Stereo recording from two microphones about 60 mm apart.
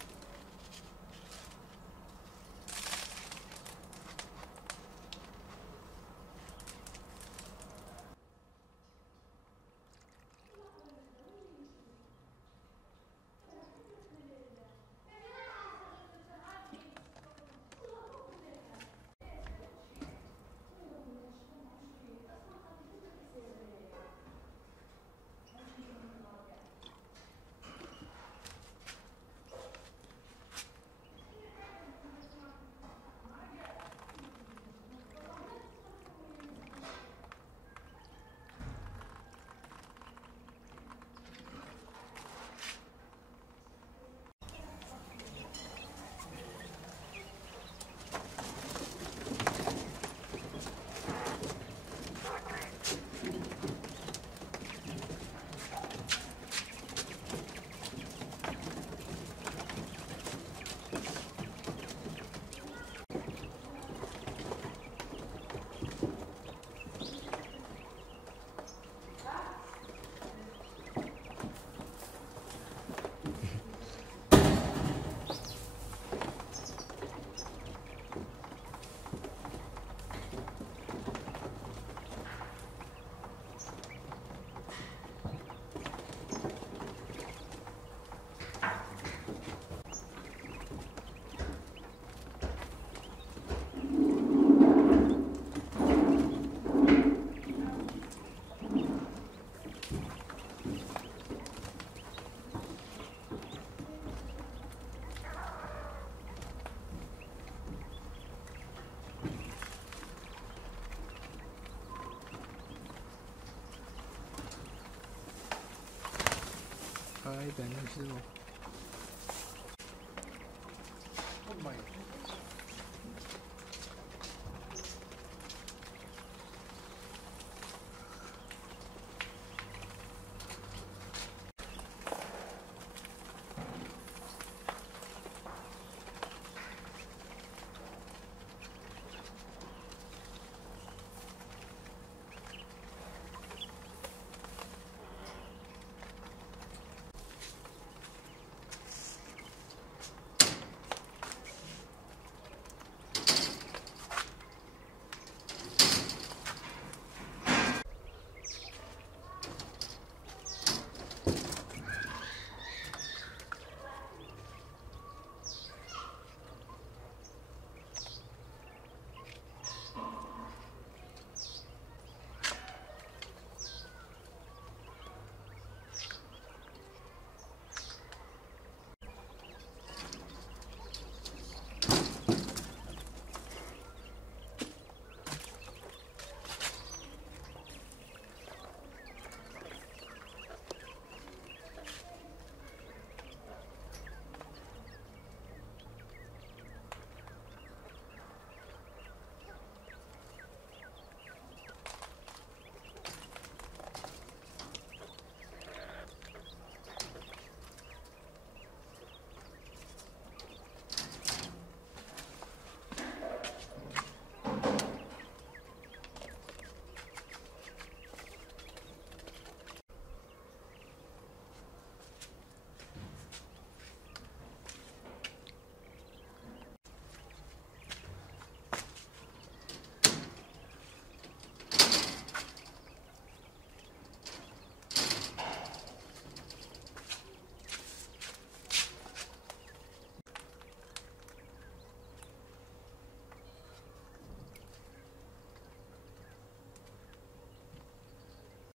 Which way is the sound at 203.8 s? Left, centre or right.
Centre.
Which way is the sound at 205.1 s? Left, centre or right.
Left.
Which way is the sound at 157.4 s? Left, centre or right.
Right.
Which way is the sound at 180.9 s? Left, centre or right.
Centre.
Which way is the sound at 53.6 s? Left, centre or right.
Centre.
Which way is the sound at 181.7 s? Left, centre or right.
Left.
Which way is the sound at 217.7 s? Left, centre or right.
Centre.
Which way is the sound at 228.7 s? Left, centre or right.
Left.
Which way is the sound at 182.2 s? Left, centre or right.
Centre.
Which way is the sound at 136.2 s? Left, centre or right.
Centre.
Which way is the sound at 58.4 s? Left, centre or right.
Centre.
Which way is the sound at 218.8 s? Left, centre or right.
Centre.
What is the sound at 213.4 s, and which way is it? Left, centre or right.
Whip, left.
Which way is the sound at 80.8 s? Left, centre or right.
Centre.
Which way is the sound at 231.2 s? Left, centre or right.
Centre.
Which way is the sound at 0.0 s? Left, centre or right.
Centre.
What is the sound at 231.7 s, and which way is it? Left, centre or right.
Door, centre.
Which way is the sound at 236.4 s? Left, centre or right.
Centre.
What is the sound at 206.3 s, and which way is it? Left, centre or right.
Chicken, centre.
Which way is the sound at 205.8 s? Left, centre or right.
Centre.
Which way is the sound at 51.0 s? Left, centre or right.
Centre.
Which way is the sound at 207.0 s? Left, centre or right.
Centre.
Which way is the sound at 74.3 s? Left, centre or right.
Centre.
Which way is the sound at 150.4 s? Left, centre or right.
Left.